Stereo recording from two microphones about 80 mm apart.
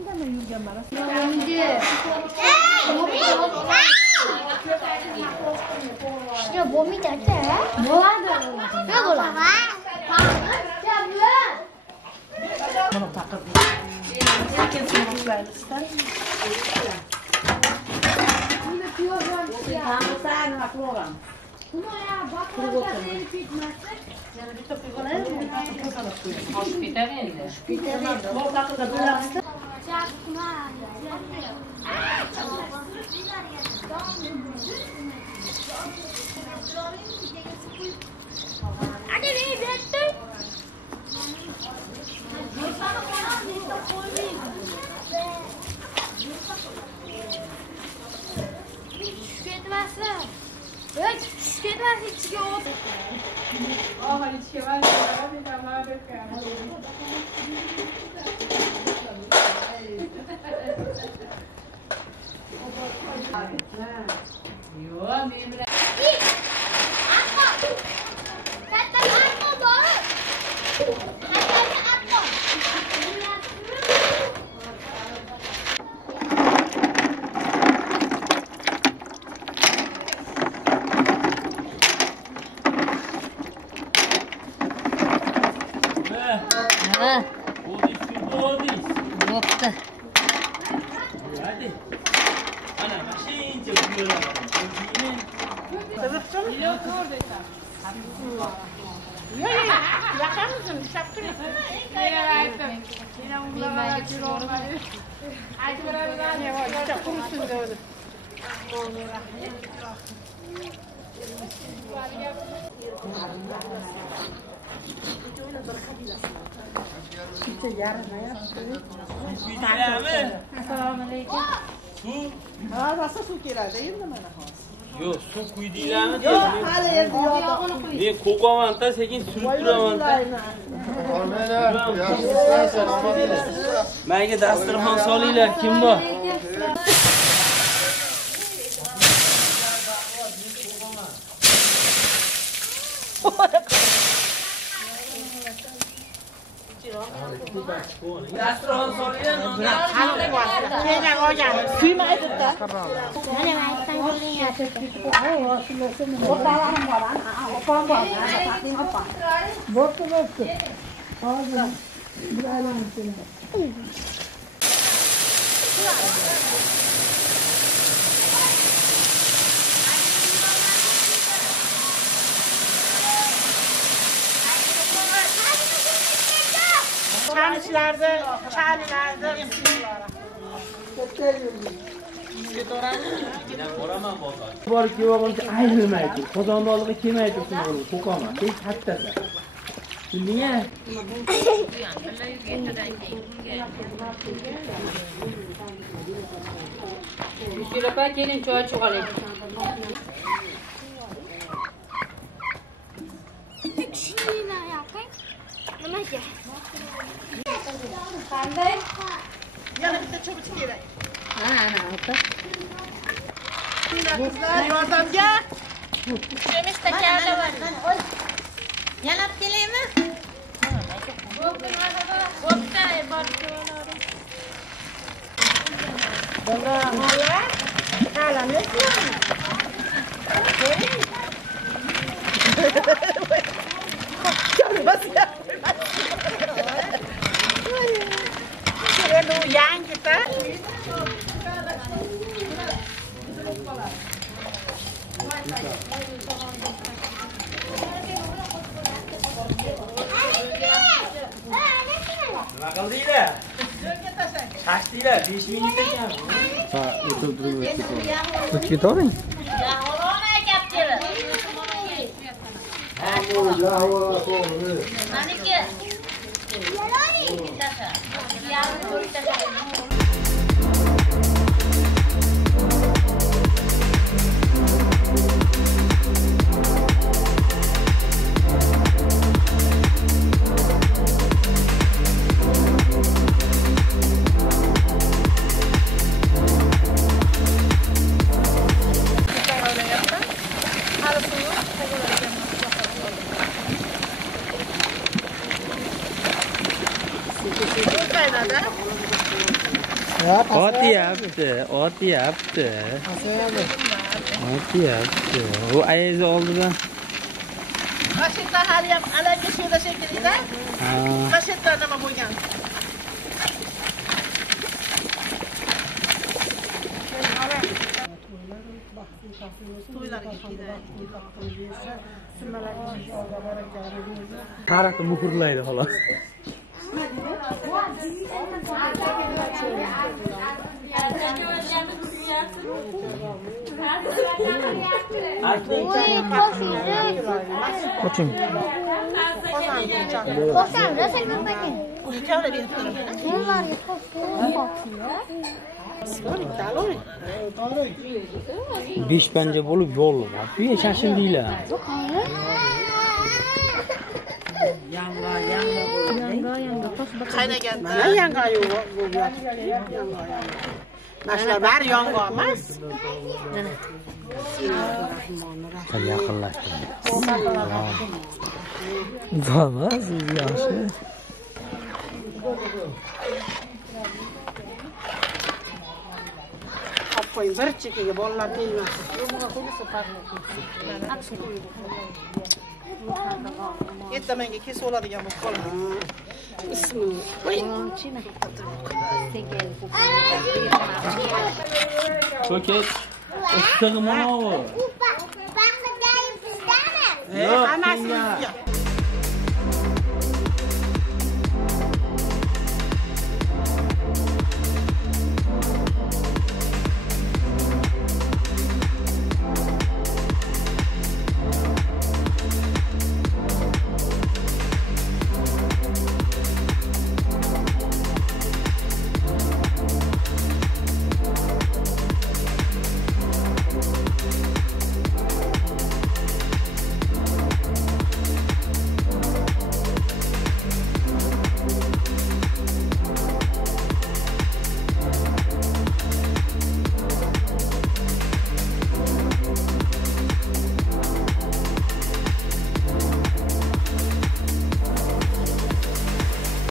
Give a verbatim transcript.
Ya 몸이 됐대? 뭐 하더라고? 왜 몰라? 야 뭐야? Bunu takıp. Herkes bunu vermişler. Bunu diyorum ya. Tamam sen haklıydın. Bunu ya bak orada değil bitmezse. Yani bir topu var mı? Çok kalıp koyuyor. Hospital elde. Hospital. Bu takıda durarsa. Hadi beni bekle. Şükretmezsin. Evet, şükretmezsin içki oldu. Oh, hadi içki var. Bir tane döker. Yok, memre. Yoktu. Hadi. Ana başlayınca buluyorlar. Sebepçi mi? Yok oradaysan. Yok yok. Yakar mısın? Şapkın mısın? Yine verdim. Yine umla verdim. Hadi beraber. Ne var? Şapkın mısın doğru? İşte yarın ayağım. Selamünaleyküm. Su? Ha nasıl su kirar değil mi bana? Yok su kuyu değil mi? Yok hala evde yok. Ne koku avanta sekin sürüktür avanta. Menga dasturxon solinglar kim bor? Dasturxon solinglar. Keyin olgan. Kuymaydi-da. Mana maysan qo'ying. Ha, shunday. O'rtalarim bor, ha, opam bor. Taqdim opam. Bo'pti, bo'pti. Hozir. Bir aylanib Çanışlardı, çanilardı. Bor ki o'g'il ayrilmaydi. Qozonbog'liga kelmaydi o'g'il, qo'qama. Hech hattasi. Bildingmi? Shurapa keling, choy ichib oling. Kichkina yoqing. Nimaga? Qanday? Yana bitta cho'pich kerak. Ha, ana, ota. Qizlar, yordamga. Semishta kalla bor. Yana olib kelaymi? Ha, bo'pti, mana bu. Bo'pti, bor. Vâng, ngon lắm. Ta là nước luôn. Trời mất ra. Kita duyang kita. Makan di dah. Pasti dah, di sini saja. Pak, itu dulu itu. Kita ni. Mana ke? Kita sah. Yang kita sah. Oti yaptı, oti yaptı. Oti yaptı. O ayız oldu da. Kaşıktan alayım, alayım suda şekilde. Kaşıktan ama koyacağım. Karakter muhurlaydı falan. Koçum. Koçum da sen mi bakın? Koçum da bir tane. Ne var ya koçum? Beş bence bolup yolu var. Bir şaşın değil ha. Yanga yanga yanga yanga kayna geldi. Mana yanga yok bu yanga yanga. Başlar var yanga emas. Hadi yaqinlashdi. Bo'lmaz, yaxshi. Qo'y bir chekiga bolalar kelmas. Ertamanga kesib oladigan bo'lib qoldi. Ismi China. Soket. Istig'i monovi. Yo'q, hammasi.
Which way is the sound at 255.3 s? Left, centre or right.
Left.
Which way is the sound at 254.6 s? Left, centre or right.
Left.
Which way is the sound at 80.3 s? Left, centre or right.
Centre.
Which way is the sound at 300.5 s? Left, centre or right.
Right.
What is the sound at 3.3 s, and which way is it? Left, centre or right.
Speech, centre.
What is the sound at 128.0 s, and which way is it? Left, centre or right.
A man's voice, centre.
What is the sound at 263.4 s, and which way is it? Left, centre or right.
Speech, left.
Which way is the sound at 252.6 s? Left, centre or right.
Left.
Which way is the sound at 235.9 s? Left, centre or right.
Centre.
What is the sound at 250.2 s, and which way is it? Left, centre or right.
Children playing, right.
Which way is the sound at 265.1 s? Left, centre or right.
Centre.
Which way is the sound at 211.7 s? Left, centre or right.
Centre.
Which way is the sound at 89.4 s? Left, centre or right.
Centre.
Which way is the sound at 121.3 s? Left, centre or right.
Left.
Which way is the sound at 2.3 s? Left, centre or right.
Centre.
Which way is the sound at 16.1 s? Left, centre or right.
Centre.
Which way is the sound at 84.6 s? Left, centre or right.
Centre.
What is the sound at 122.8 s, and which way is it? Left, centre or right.
A woman's voice, left.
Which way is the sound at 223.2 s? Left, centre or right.
Right.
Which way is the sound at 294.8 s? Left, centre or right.
Centre.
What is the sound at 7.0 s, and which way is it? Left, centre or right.
A child's voice, left.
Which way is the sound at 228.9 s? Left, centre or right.
Centre.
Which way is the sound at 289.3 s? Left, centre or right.
Centre.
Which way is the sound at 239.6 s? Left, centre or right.
Centre.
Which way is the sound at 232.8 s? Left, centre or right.
Centre.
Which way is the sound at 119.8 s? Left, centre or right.
Right.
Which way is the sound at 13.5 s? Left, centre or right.
Centre.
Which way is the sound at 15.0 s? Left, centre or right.
Centre.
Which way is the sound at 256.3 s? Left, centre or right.
Right.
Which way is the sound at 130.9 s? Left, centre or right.
Centre.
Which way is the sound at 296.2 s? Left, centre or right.
Centre.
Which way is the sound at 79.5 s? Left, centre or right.
Centre.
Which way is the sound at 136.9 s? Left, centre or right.
Centre.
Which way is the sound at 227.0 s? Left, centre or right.
Centre.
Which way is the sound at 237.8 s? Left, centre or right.
Centre.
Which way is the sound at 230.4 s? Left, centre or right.
Centre.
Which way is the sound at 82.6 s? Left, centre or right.
Centre.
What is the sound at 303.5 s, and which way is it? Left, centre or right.
Speech, centre.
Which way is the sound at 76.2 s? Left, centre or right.
Centre.